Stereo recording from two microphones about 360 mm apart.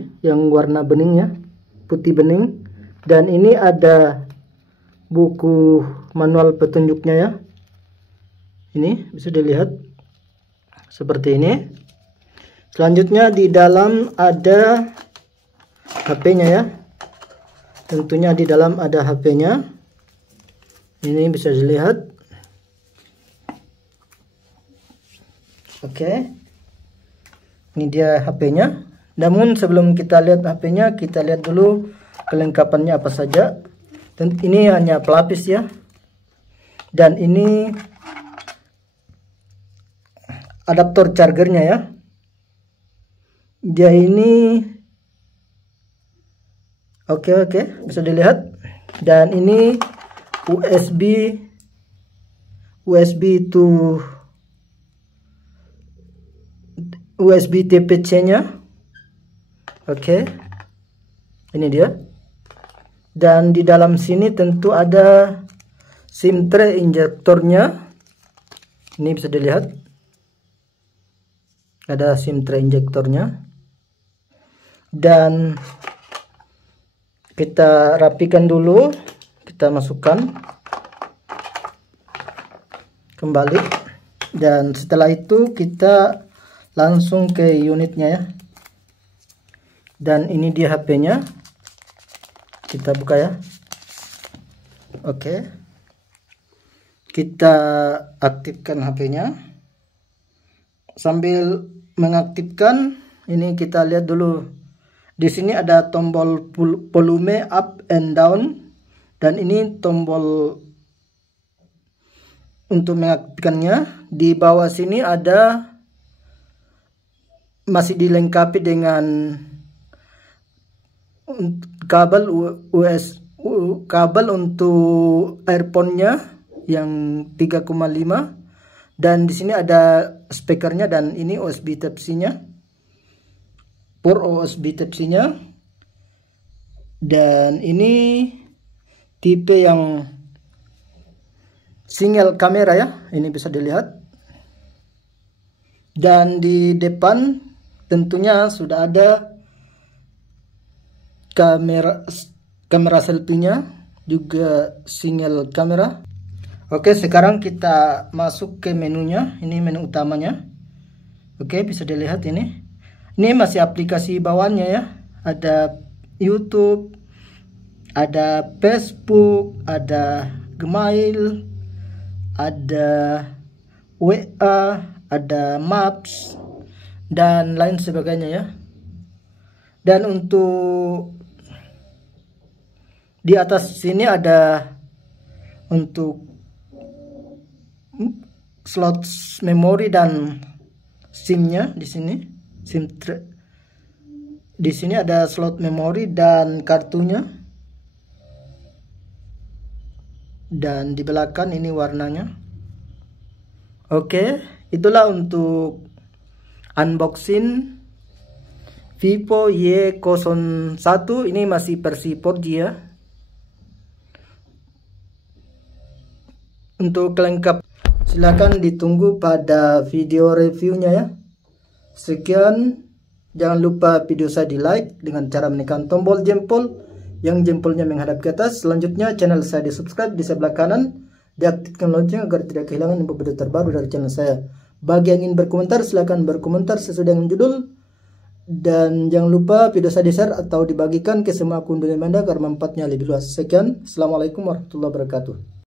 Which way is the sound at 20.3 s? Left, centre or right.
Centre.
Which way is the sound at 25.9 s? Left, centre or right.
Centre.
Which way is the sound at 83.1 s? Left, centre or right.
Centre.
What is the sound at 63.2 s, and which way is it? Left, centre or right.
Speech, centre.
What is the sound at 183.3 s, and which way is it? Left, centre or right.
Speech, centre.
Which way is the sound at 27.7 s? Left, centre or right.
Centre.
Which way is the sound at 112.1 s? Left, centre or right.
Centre.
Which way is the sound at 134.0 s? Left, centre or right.
Centre.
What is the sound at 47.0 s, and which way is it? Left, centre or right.
Speech, centre.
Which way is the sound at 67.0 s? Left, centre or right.
Centre.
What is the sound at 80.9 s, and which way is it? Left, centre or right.
Coin, centre.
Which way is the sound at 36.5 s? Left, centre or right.
Centre.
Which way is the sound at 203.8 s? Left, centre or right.
Centre.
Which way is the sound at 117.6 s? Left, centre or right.
Centre.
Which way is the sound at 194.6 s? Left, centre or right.
Centre.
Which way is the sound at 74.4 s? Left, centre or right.
Centre.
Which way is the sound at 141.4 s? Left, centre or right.
Centre.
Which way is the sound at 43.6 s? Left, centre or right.
Centre.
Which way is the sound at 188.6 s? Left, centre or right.
Centre.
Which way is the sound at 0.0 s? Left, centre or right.
Centre.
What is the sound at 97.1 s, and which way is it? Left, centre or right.
Speech, centre.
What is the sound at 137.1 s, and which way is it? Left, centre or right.
Mantra, right.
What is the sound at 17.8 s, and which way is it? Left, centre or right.
Speech, centre.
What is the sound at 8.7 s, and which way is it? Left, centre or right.
Speech, centre.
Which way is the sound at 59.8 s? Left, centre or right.
Centre.